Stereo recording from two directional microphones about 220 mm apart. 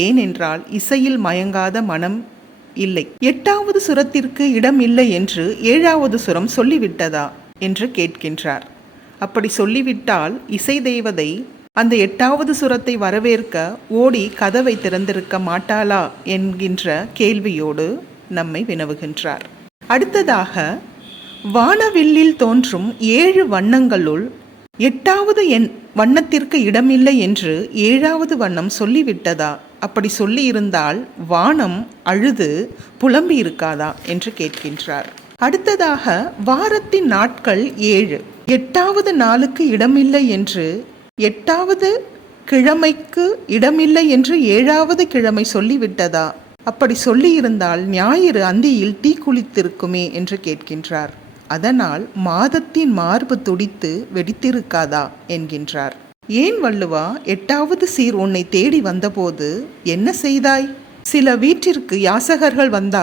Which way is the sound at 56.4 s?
10° right (ahead or behind).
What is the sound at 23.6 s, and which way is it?
Speech, 15° right (ahead or behind).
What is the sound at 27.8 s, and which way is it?
Speech, 15° right (ahead or behind).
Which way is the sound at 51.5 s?
20° right (ahead or behind).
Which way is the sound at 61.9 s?
15° right (ahead or behind).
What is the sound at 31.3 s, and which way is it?
Speech, centre (ahead or behind).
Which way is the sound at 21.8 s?
5° right (ahead or behind).